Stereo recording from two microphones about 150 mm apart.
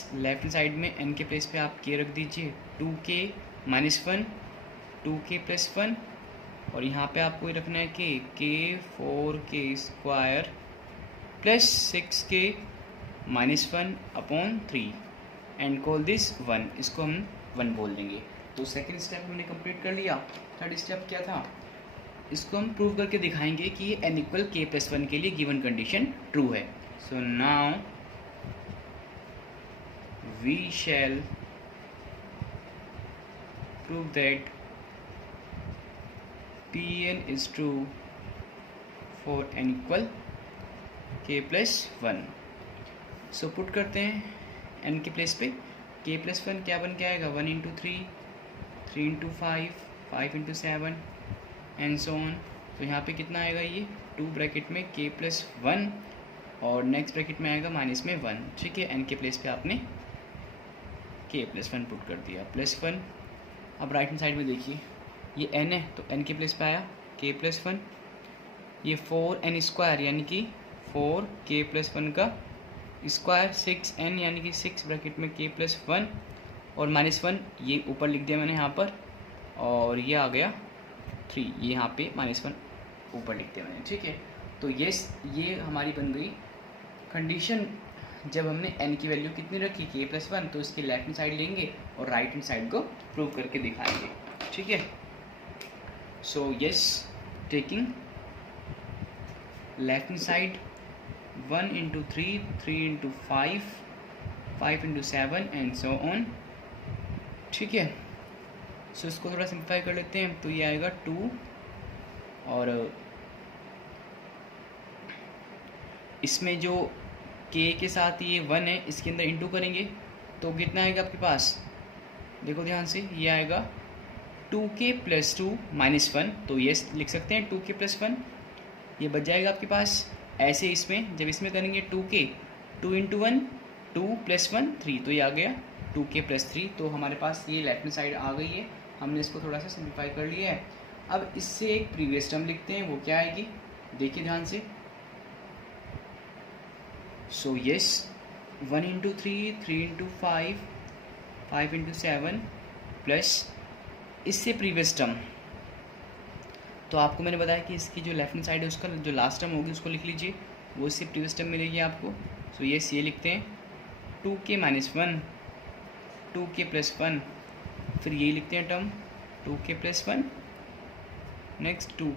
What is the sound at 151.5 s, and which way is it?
Speech, 60° left (ahead or behind).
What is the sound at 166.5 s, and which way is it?
Speech, 50° left (ahead or behind).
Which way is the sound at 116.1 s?
55° left (ahead or behind).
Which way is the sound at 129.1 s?
50° left (ahead or behind).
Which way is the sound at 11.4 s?
50° left (ahead or behind).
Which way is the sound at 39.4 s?
60° left (ahead or behind).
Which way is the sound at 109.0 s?
55° left (ahead or behind).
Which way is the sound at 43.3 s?
55° left (ahead or behind).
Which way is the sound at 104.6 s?
60° left (ahead or behind).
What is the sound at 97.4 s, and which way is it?
Speech, 70° left (ahead or behind).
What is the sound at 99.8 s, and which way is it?
Speech, 60° left (ahead or behind).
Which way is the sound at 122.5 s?
55° left (ahead or behind).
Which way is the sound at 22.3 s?
70° left (ahead or behind).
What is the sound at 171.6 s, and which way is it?
Speech, 50° left (ahead or behind).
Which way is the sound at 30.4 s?
65° left (ahead or behind).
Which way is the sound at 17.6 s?
35° left (ahead or behind).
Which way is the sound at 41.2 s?
55° left (ahead or behind).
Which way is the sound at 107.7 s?
55° left (ahead or behind).